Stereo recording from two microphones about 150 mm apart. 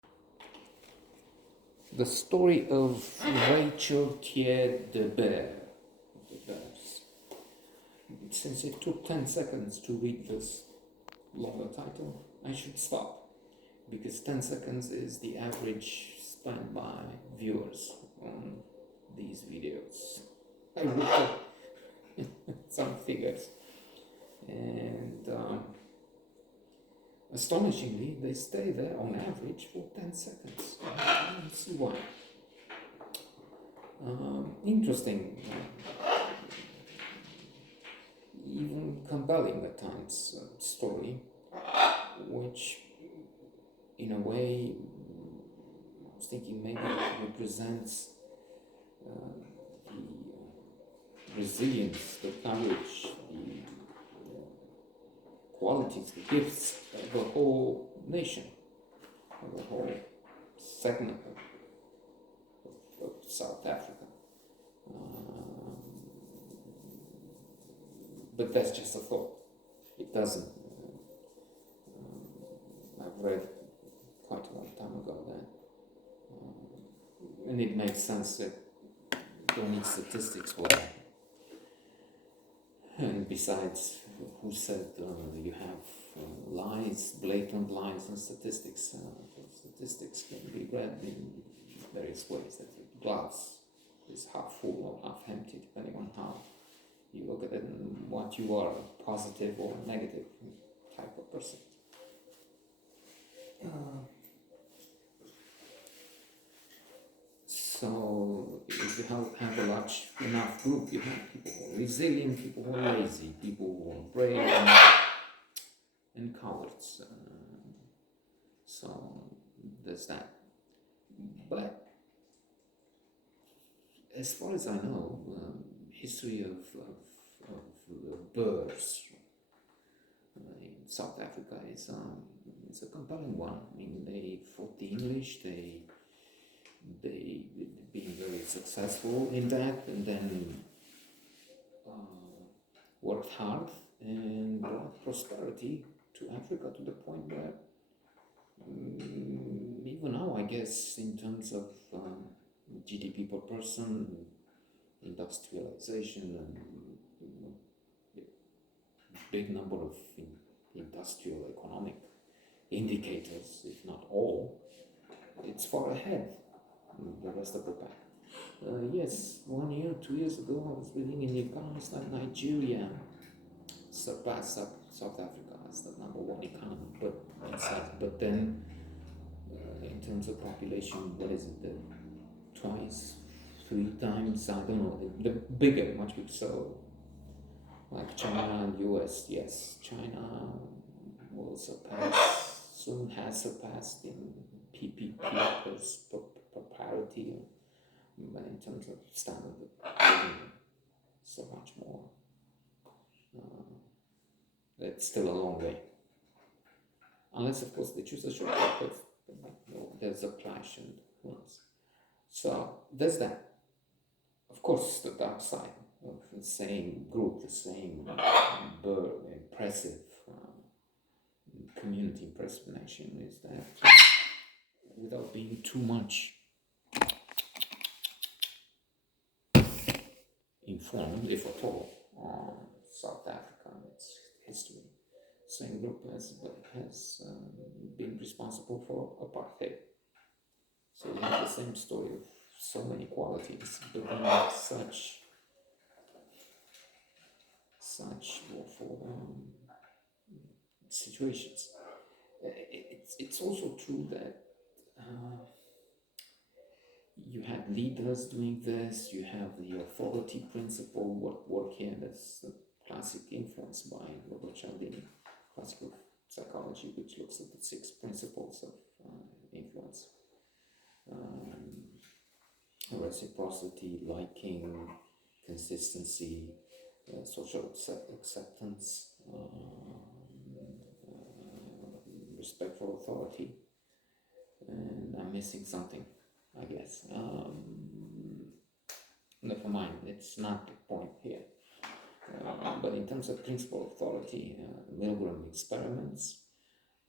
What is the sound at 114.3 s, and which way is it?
Speech, 50° right (ahead or behind).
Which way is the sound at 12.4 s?
50° right (ahead or behind).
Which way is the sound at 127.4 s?
50° right (ahead or behind).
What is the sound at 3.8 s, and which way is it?
Speech, 50° right (ahead or behind).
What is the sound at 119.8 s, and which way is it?
Speech, 50° right (ahead or behind).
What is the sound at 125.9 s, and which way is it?
Speech, 50° right (ahead or behind).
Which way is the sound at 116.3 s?
55° right (ahead or behind).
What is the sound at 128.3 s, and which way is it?
Speech, 45° right (ahead or behind).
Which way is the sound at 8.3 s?
50° right (ahead or behind).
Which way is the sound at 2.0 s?
65° right (ahead or behind).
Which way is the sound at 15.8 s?
55° right (ahead or behind).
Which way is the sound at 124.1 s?
50° right (ahead or behind).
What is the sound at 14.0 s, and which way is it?
Speech, 50° right (ahead or behind).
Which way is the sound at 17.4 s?
55° right (ahead or behind).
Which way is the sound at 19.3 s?
55° right (ahead or behind).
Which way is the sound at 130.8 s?
50° right (ahead or behind).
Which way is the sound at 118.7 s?
50° right (ahead or behind).